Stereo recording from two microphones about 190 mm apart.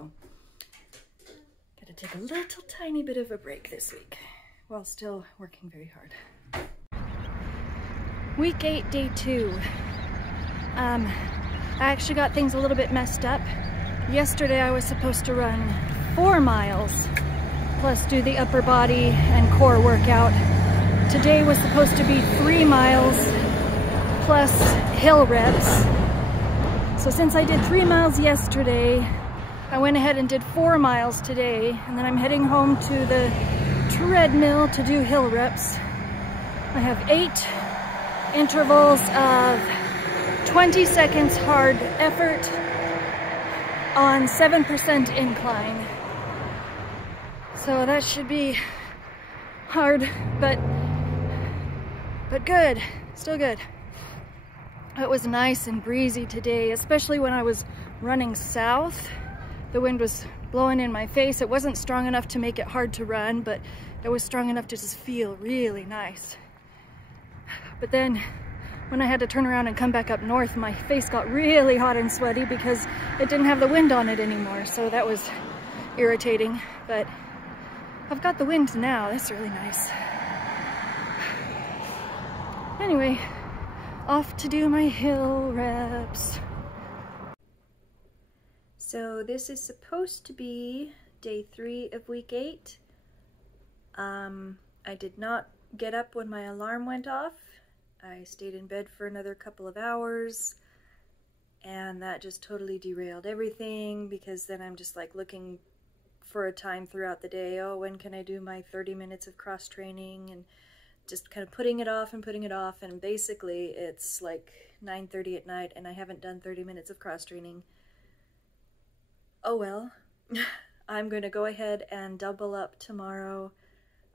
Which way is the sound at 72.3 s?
65° left (ahead or behind).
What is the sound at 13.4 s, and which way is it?
Vehicle, 50° left (ahead or behind).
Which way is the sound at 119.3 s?
Centre (ahead or behind).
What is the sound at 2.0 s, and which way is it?
Speech, 5° left (ahead or behind).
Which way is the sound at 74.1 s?
65° left (ahead or behind).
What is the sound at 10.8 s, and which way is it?
Speech, centre (ahead or behind).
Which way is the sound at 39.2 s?
65° left (ahead or behind).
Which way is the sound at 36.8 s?
10° left (ahead or behind).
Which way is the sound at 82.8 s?
10° left (ahead or behind).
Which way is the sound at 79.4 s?
50° left (ahead or behind).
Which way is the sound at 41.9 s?
10° left (ahead or behind).